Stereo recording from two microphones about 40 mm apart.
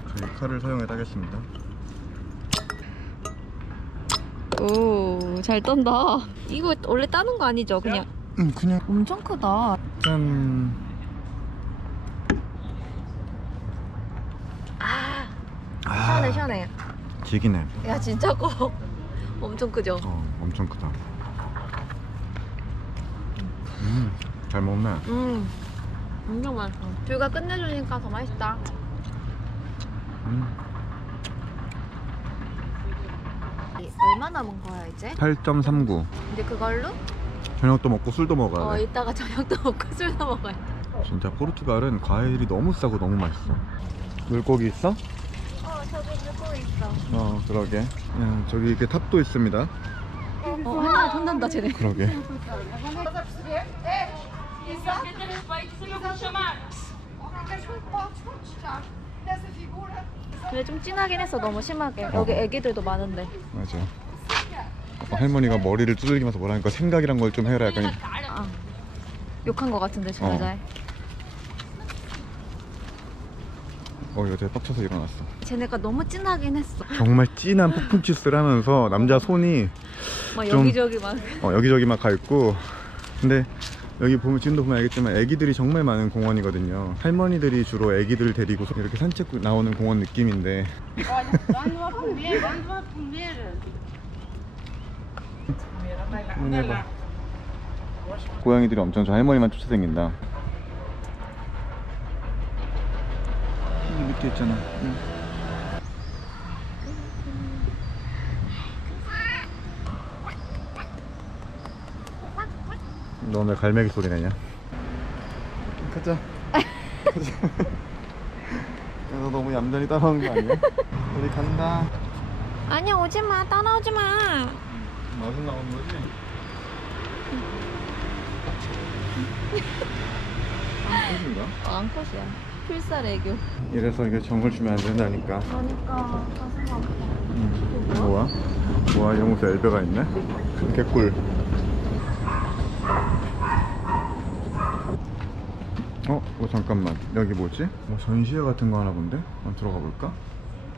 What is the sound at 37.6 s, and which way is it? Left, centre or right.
Speech, left.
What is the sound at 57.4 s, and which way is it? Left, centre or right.
Speech, centre.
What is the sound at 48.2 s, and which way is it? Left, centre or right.
Speech, left.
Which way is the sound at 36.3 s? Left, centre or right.
Centre.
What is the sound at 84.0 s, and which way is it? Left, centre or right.
Speech, centre.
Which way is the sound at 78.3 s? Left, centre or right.
Left.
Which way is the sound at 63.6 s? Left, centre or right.
Centre.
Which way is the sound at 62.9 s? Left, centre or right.
Left.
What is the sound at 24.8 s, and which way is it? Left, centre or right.
Speech, centre.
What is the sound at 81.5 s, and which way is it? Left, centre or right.
Speech, left.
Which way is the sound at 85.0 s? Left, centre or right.
Centre.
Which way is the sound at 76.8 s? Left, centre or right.
Left.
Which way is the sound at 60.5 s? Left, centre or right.
Left.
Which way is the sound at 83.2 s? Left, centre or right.
Centre.